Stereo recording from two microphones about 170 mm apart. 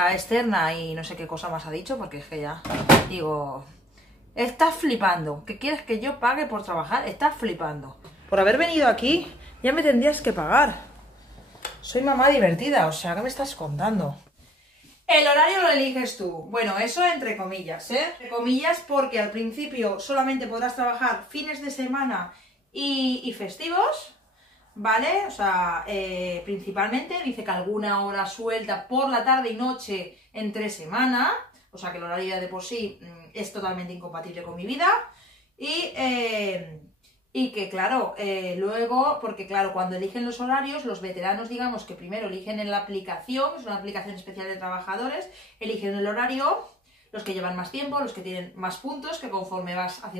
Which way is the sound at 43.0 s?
Centre (ahead or behind).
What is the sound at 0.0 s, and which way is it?
A woman's voice, centre (ahead or behind).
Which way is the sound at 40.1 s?
Centre (ahead or behind).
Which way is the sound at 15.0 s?
Centre (ahead or behind).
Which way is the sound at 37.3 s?
Centre (ahead or behind).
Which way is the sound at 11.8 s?
20° left (ahead or behind).